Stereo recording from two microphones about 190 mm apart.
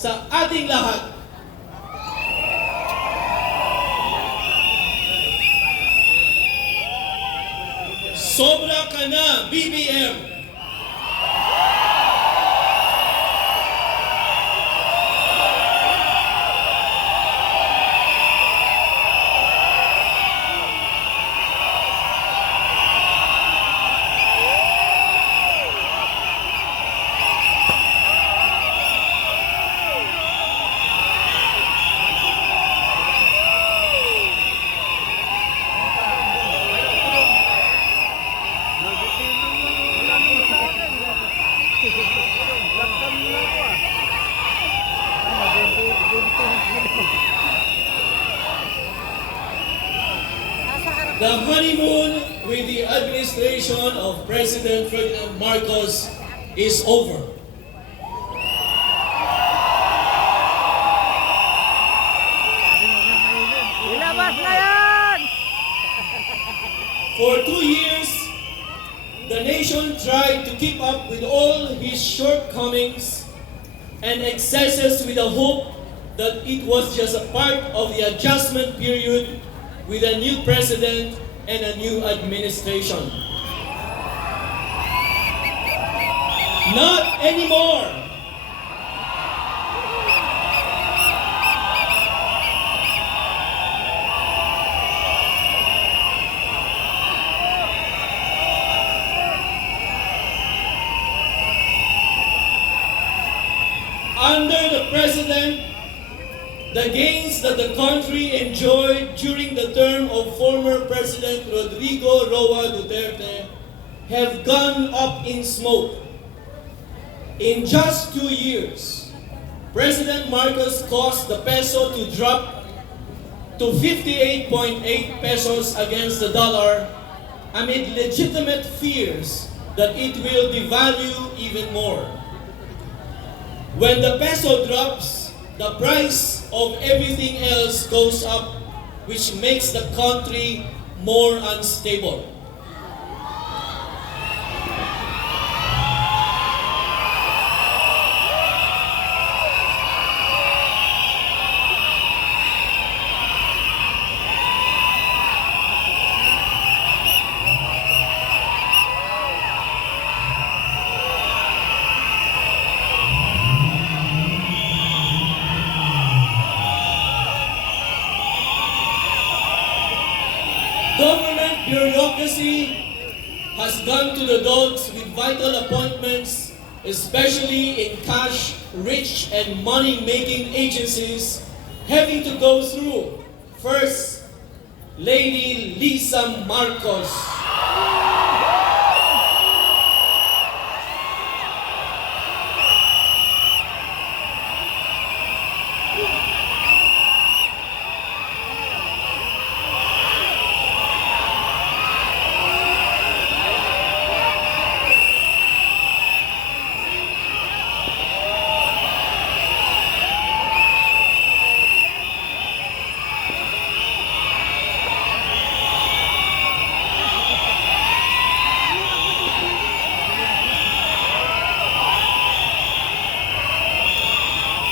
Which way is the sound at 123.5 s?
5° left (ahead or behind).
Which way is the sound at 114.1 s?
25° left (ahead or behind).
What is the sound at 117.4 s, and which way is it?
Speech, 20° left (ahead or behind).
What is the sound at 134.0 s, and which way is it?
Speech, 30° left (ahead or behind).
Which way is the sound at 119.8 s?
15° left (ahead or behind).